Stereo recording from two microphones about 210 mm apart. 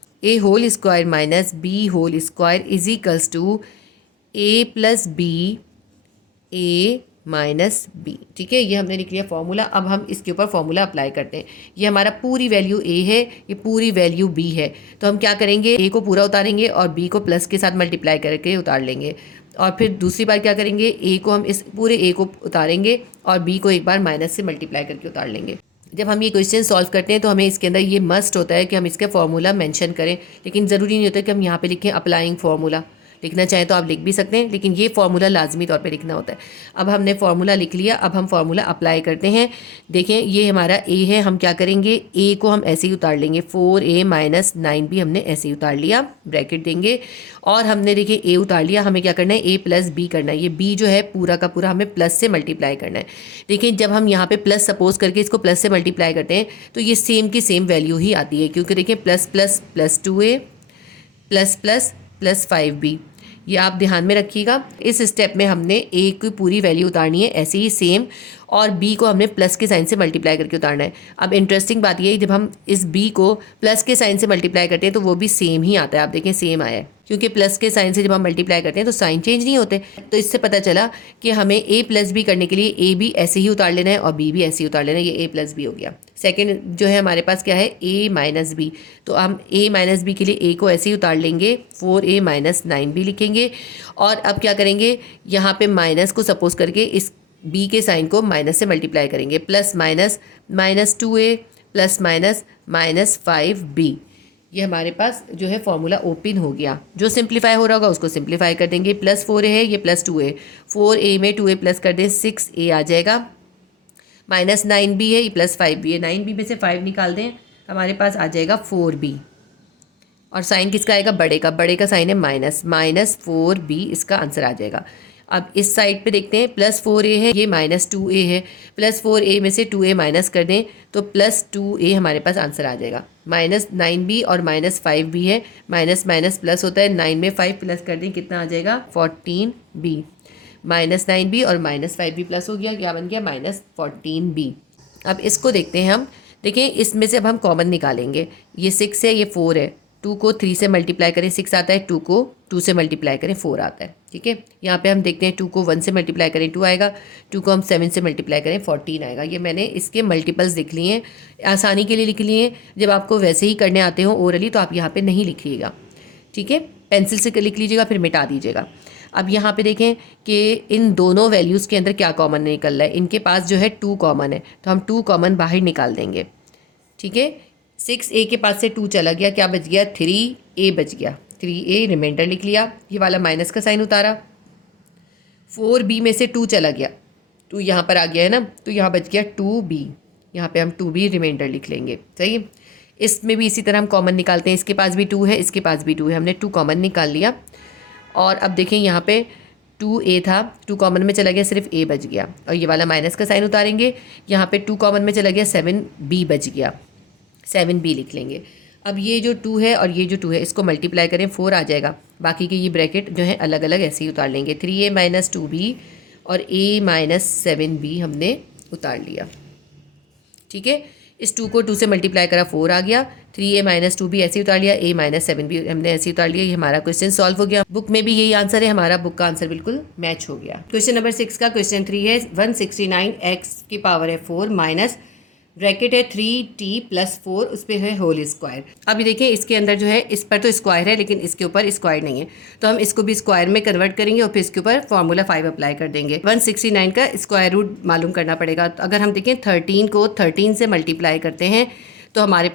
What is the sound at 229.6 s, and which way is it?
A woman's voice, 35° left (ahead or behind).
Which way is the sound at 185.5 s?
45° left (ahead or behind).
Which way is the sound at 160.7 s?
45° left (ahead or behind).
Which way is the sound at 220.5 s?
50° left (ahead or behind).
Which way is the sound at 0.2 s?
50° left (ahead or behind).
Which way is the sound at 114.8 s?
45° left (ahead or behind).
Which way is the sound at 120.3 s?
50° left (ahead or behind).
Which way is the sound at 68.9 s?
50° left (ahead or behind).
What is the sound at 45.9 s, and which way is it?
Speech, 50° left (ahead or behind).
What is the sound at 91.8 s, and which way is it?
Speech, 50° left (ahead or behind).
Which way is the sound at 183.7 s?
40° left (ahead or behind).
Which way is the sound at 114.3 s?
45° left (ahead or behind).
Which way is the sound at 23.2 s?
50° left (ahead or behind).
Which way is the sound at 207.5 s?
50° left (ahead or behind).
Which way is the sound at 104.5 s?
40° left (ahead or behind).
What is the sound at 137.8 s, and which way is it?
A woman's voice, 55° left (ahead or behind).